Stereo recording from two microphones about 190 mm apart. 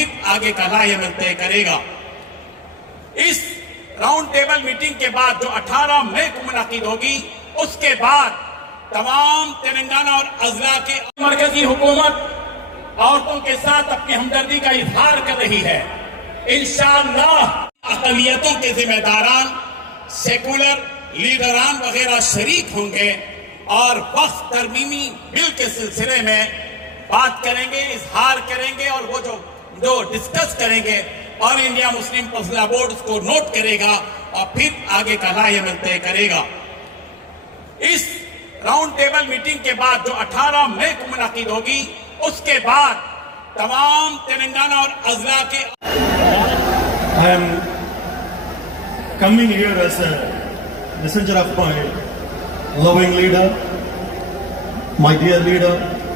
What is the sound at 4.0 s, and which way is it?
A man's voice, 15° right (ahead or behind).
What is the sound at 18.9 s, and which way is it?
A man's voice, 50° right (ahead or behind).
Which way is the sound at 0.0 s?
60° right (ahead or behind).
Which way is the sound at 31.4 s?
20° right (ahead or behind).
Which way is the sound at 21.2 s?
55° right (ahead or behind).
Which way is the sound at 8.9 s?
25° right (ahead or behind).